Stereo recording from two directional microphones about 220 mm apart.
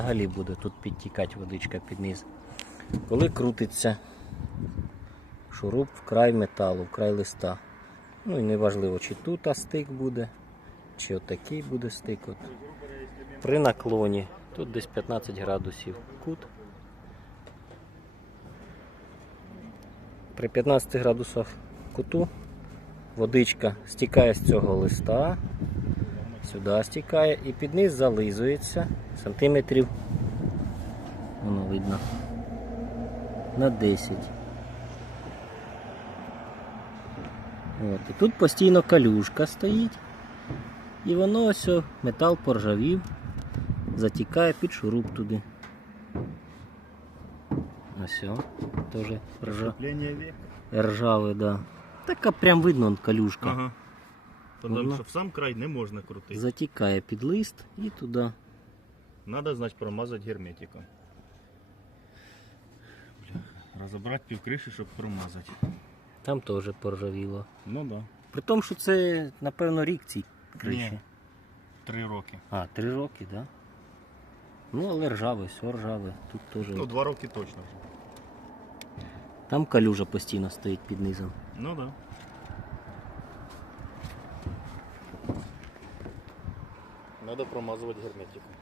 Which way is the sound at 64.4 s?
30° left (ahead or behind).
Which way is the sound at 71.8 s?
20° left (ahead or behind).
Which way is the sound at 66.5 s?
5° left (ahead or behind).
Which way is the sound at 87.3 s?
25° left (ahead or behind).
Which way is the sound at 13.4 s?
10° left (ahead or behind).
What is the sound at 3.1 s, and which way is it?
Speech, 20° left (ahead or behind).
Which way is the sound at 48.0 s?
15° left (ahead or behind).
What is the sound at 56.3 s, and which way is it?
Speech, 20° left (ahead or behind).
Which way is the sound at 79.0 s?
10° left (ahead or behind).